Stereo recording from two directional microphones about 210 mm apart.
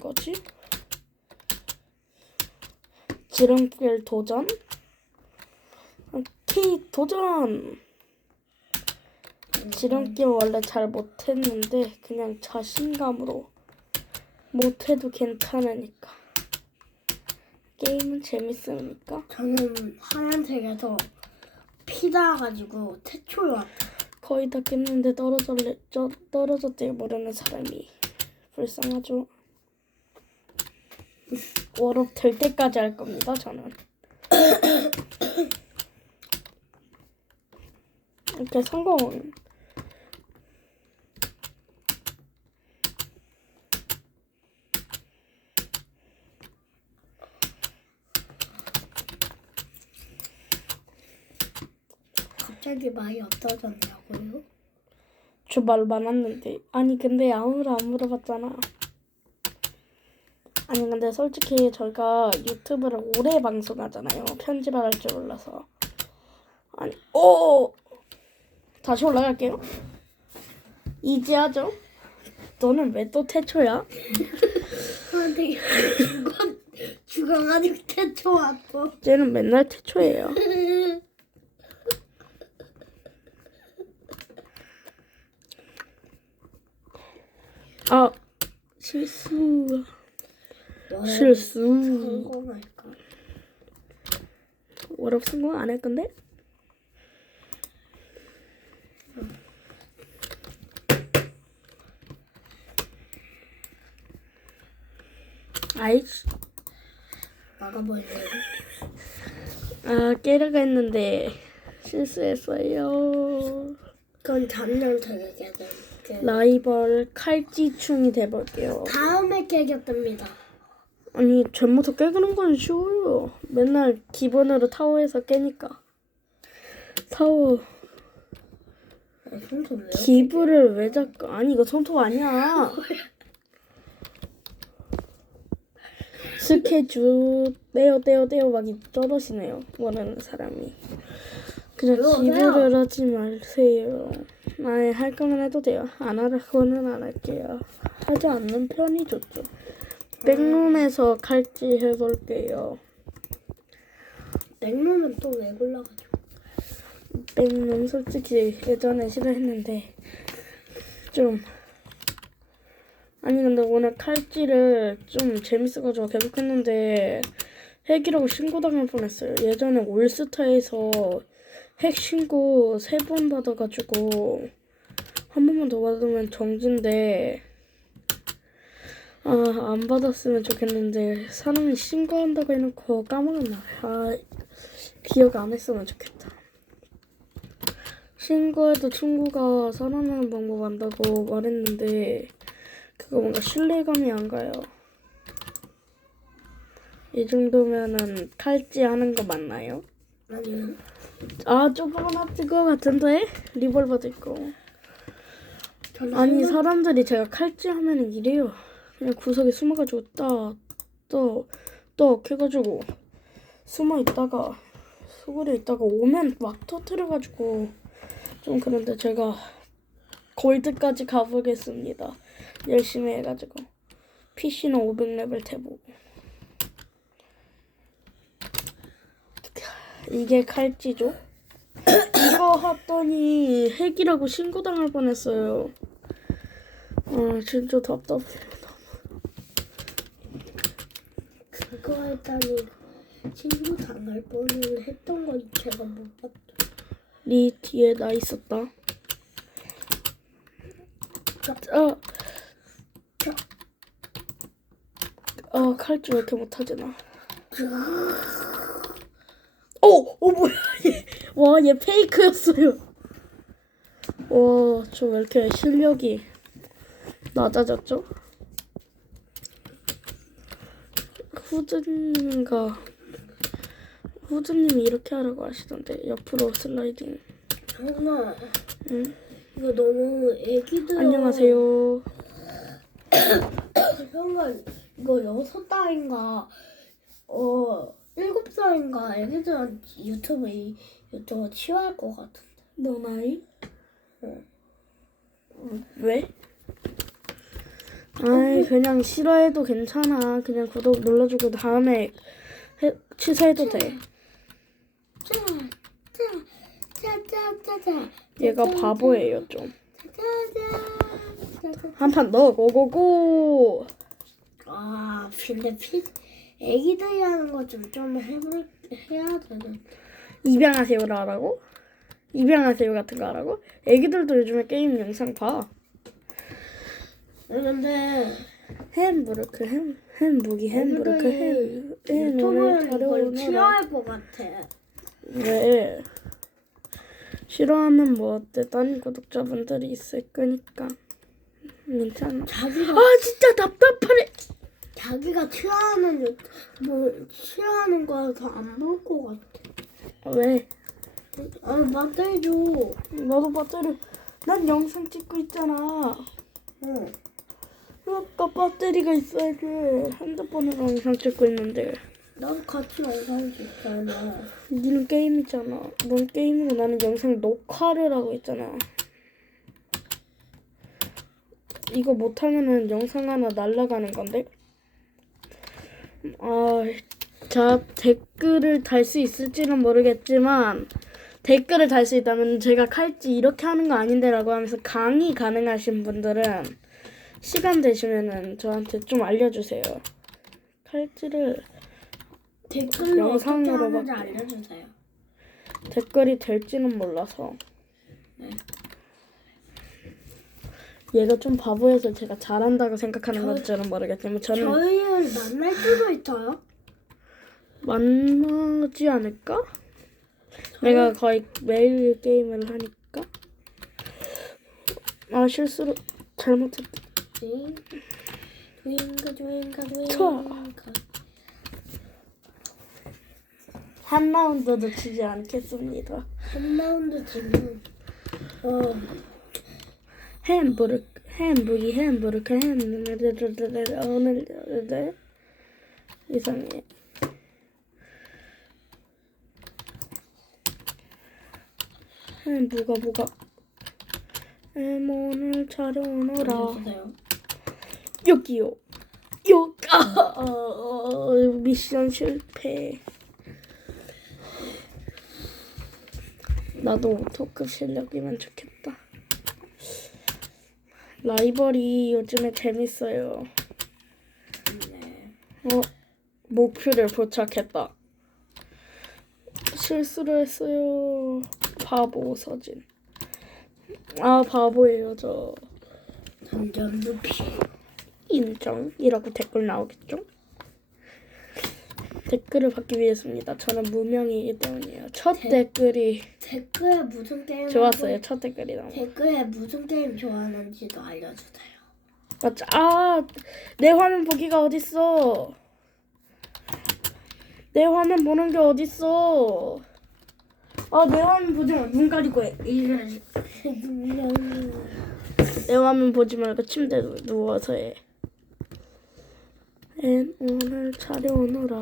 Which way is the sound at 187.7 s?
5° right (ahead or behind).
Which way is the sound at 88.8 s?
5° right (ahead or behind).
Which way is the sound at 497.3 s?
Centre (ahead or behind).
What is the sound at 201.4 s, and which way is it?
Speech, 5° left (ahead or behind).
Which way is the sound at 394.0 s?
50° left (ahead or behind).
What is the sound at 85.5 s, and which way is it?
Biting, 10° right (ahead or behind).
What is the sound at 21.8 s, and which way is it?
A child's voice, 50° left (ahead or behind).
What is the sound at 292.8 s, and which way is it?
A woman's voice, 30° left (ahead or behind).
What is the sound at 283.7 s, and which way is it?
Cough, 40° left (ahead or behind).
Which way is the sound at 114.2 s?
55° left (ahead or behind).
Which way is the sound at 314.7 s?
50° left (ahead or behind).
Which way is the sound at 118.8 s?
50° left (ahead or behind).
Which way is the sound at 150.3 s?
Centre (ahead or behind).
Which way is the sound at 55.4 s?
Centre (ahead or behind).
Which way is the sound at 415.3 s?
Centre (ahead or behind).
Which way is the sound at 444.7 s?
Centre (ahead or behind).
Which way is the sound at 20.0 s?
50° left (ahead or behind).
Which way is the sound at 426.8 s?
50° left (ahead or behind).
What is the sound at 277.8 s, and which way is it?
Speech, 55° left (ahead or behind).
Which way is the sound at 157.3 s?
15° right (ahead or behind).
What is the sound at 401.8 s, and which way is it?
Speech, 15° left (ahead or behind).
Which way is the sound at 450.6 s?
20° left (ahead or behind).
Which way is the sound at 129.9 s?
10° right (ahead or behind).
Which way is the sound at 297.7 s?
15° right (ahead or behind).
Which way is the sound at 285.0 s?
35° left (ahead or behind).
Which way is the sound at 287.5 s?
35° left (ahead or behind).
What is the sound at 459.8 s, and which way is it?
Computer keyboard, centre (ahead or behind).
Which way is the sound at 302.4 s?
5° right (ahead or behind).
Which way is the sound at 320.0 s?
10° right (ahead or behind).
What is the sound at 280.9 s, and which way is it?
Speech, centre (ahead or behind).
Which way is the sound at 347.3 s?
55° left (ahead or behind).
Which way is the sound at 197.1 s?
5° right (ahead or behind).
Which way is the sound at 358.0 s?
10° left (ahead or behind).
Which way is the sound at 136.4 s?
15° right (ahead or behind).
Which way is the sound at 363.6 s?
20° right (ahead or behind).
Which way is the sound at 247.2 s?
10° right (ahead or behind).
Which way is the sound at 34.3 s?
50° left (ahead or behind).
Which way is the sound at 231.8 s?
50° left (ahead or behind).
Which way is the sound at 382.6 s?
35° left (ahead or behind).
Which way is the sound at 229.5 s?
Centre (ahead or behind).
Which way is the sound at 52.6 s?
55° left (ahead or behind).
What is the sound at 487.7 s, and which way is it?
Speech, 5° right (ahead or behind).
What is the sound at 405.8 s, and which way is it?
Speech, 15° right (ahead or behind).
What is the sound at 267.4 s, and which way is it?
Speech, 15° right (ahead or behind).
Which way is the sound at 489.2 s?
50° left (ahead or behind).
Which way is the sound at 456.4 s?
20° right (ahead or behind).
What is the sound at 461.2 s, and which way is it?
Speech, centre (ahead or behind).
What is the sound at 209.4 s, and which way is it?
Speech, 5° right (ahead or behind).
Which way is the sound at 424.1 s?
20° left (ahead or behind).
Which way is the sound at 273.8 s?
Centre (ahead or behind).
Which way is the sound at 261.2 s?
15° right (ahead or behind).